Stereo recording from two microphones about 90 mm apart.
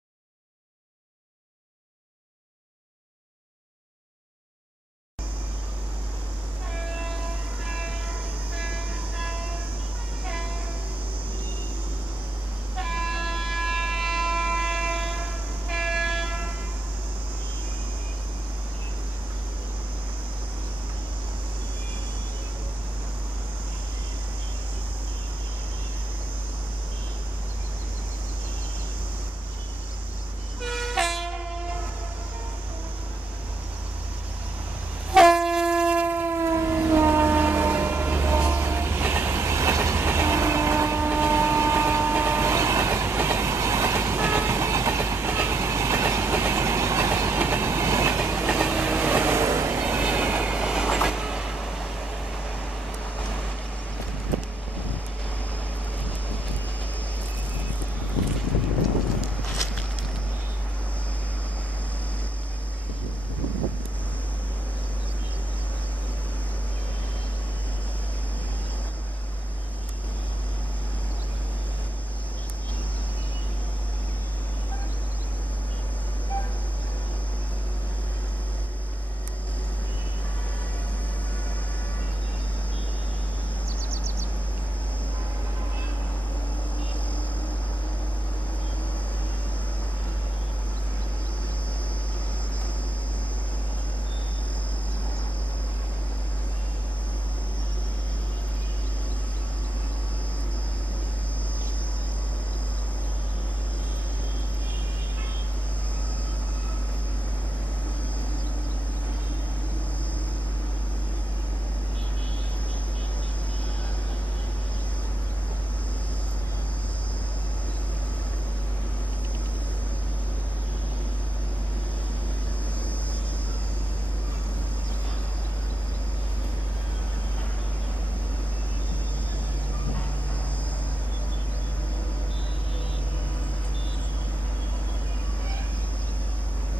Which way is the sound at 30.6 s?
Centre (ahead or behind).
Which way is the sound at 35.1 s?
5° right (ahead or behind).